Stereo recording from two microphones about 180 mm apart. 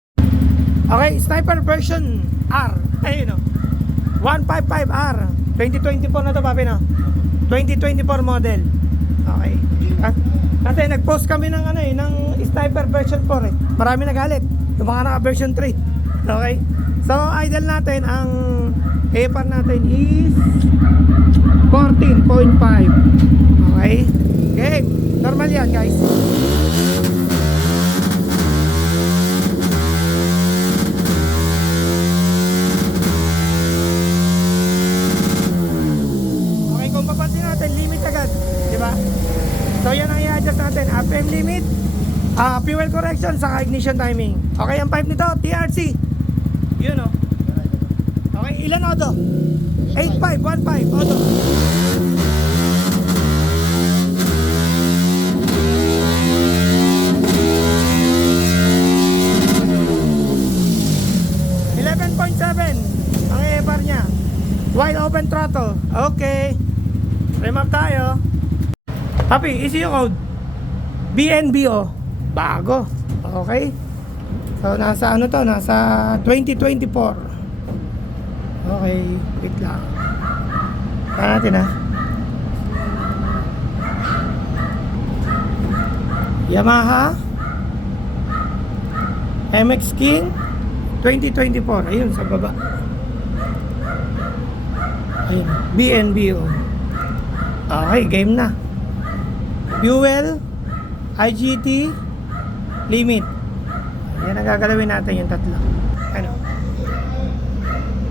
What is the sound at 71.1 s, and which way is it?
A man's voice, 5° right (ahead or behind).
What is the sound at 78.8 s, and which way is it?
Speech, 25° left (ahead or behind).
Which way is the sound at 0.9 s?
10° right (ahead or behind).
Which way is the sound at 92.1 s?
10° right (ahead or behind).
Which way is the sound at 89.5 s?
25° left (ahead or behind).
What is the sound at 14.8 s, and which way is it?
Speech, 15° left (ahead or behind).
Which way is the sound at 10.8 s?
5° right (ahead or behind).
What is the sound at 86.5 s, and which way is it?
Speech, 25° left (ahead or behind).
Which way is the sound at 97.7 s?
10° left (ahead or behind).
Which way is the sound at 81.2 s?
15° left (ahead or behind).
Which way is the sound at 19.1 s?
Centre (ahead or behind).